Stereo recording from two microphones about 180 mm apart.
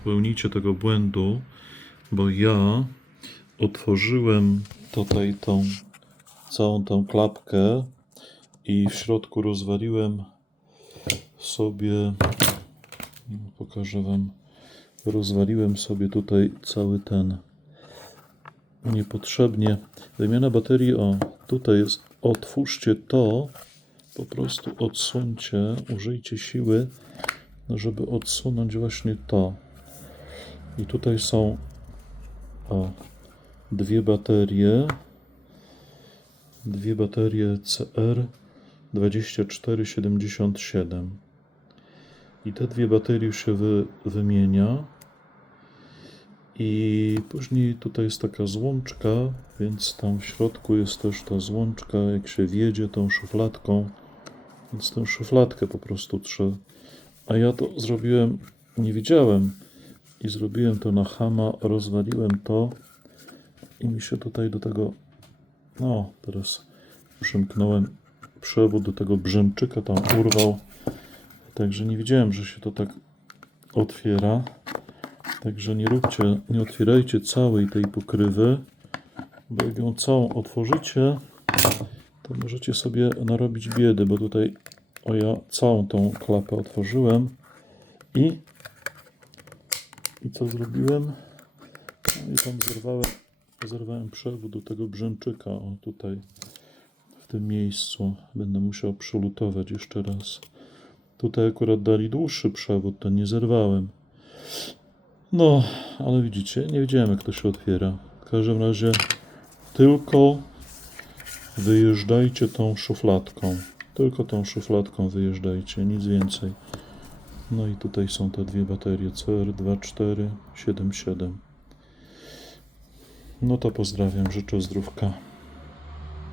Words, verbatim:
popełnicie tego błędu, bo ja otworzyłem tutaj tą całą tą klapkę i w środku rozwaliłem sobie, pokażę wam, rozwaliłem sobie tutaj cały ten niepotrzebnie wymiana baterii. O, tutaj jest, otwórzcie to, po prostu odsuńcie, użyjcie siły, żeby odsunąć właśnie to. I tutaj są o, dwie baterie, dwie baterie C R dwadzieścia cztery siedemdziesiąt siedem. I te dwie baterie już się wy, wymienia. I później tutaj jest taka złączka, więc tam w środku jest też ta złączka, jak się wjedzie tą szufladką, więc tę szufladkę po prostu trzeba. A ja to zrobiłem, nie wiedziałem i zrobiłem to na chama, rozwaliłem to i mi się tutaj do tego, no teraz przymknąłem przewód, do tego brzęczyka tam urwał, także nie wiedziałem, że się to tak otwiera. Także nie róbcie, nie otwierajcie całej tej pokrywy, bo jak ją całą otworzycie, to możecie sobie narobić biedy, bo tutaj, o, ja całą tą klapę otworzyłem i i co zrobiłem? No i tam zerwałem, zerwałem przewód do tego brzęczyka, o tutaj, w tym miejscu. Będę musiał przolutować jeszcze raz. Tutaj akurat dali dłuższy przewód, to nie zerwałem. No, ale widzicie, nie wiedziałem, jak to się otwiera. W każdym razie tylko wyjeżdżajcie tą szufladką. Tylko tą szufladką wyjeżdżajcie, nic więcej. No i tutaj są te dwie baterie C R dwa cztery siedem siedem. No to pozdrawiam, życzę zdrówka.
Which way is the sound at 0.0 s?
10° left (ahead or behind).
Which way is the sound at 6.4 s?
5° left (ahead or behind).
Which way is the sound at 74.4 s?
30° left (ahead or behind).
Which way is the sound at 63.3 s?
10° left (ahead or behind).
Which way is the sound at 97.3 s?
5° left (ahead or behind).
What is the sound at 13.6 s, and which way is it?
Speech, centre (ahead or behind).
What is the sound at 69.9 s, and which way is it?
Speech, 65° right (ahead or behind).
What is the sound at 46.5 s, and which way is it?
Speech, centre (ahead or behind).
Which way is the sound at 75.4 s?
10° left (ahead or behind).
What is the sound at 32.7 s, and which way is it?
Speech, 10° left (ahead or behind).